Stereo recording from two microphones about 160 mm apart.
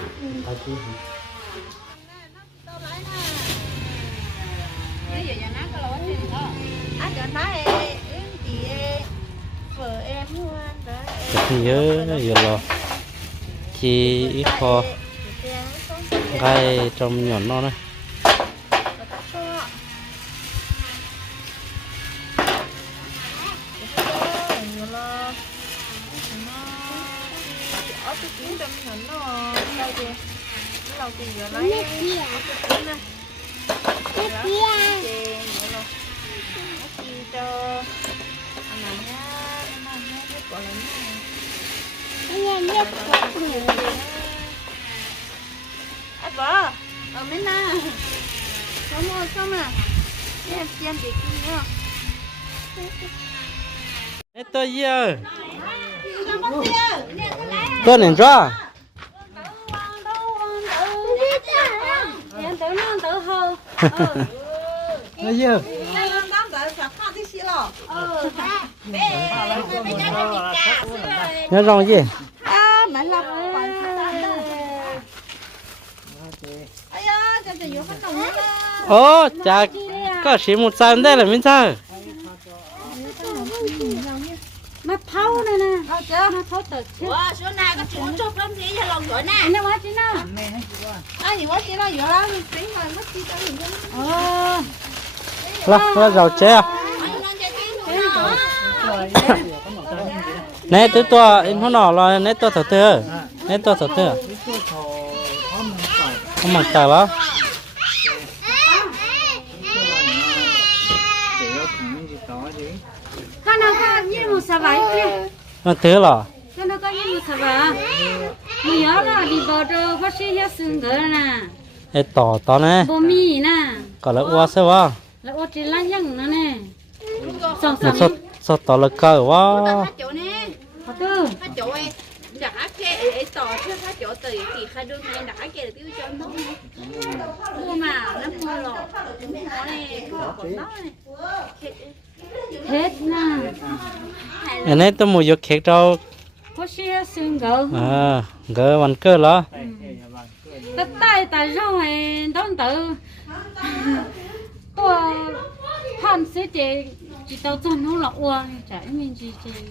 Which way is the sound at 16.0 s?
5° left (ahead or behind).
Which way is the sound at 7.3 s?
Centre (ahead or behind).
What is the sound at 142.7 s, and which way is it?
Speech, 20° left (ahead or behind).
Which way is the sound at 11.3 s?
5° left (ahead or behind).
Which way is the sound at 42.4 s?
35° left (ahead or behind).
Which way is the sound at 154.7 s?
30° left (ahead or behind).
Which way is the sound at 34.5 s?
35° left (ahead or behind).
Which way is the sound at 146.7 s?
25° left (ahead or behind).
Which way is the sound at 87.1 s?
50° left (ahead or behind).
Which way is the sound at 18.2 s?
Centre (ahead or behind).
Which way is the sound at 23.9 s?
Centre (ahead or behind).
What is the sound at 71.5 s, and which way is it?
Speech, 15° right (ahead or behind).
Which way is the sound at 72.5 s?
90° left.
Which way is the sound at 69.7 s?
50° left (ahead or behind).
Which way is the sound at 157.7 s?
30° left (ahead or behind).